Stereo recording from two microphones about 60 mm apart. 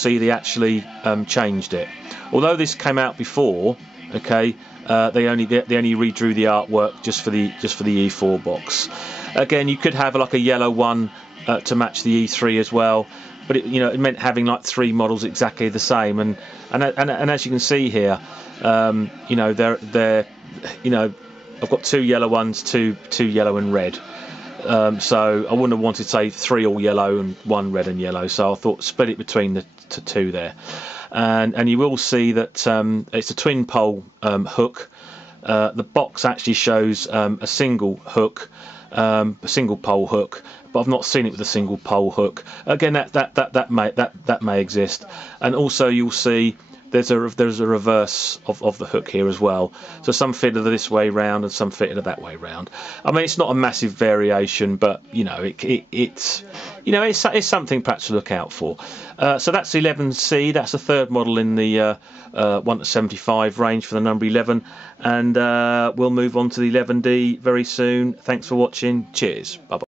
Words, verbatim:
see they actually um, changed it. Although this came out before, okay, uh, they only they, they only redrew the artwork just for the just for the E four box. Again, you could have like a yellow one uh, to match the E three as well, but it, you know, it meant having like three models exactly the same. And and and, and as you can see here, um, you know, they're they're you know, I've got two yellow ones, two two yellow and red. Um, so I wouldn't have wanted to say three all yellow and one red and yellow, so I thought split it between the t two there. And, and you will see that um, it's a twin pole um, hook. Uh, the box actually shows um, a single hook, um, a single pole hook, but I've not seen it with a single pole hook. Again, that that that that may that that may exist. And also you'll see there's a there's a reverse of, of the hook here as well. So some fitted this way round and some fitted that way round. I mean, it's not a massive variation, but you know, it, it it's you know it's it's something perhaps to look out for. Uh, so that's eleven C. That's the third model in the uh, uh, one to seventy-five range for the number eleven, and uh, we'll move on to the eleven D very soon. Thanks for watching. Cheers. Bye bye.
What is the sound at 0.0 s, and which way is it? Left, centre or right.
Speech, centre.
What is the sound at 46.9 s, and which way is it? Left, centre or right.
Speech, centre.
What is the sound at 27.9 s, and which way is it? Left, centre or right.
Speech, centre.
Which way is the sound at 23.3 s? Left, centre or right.
Centre.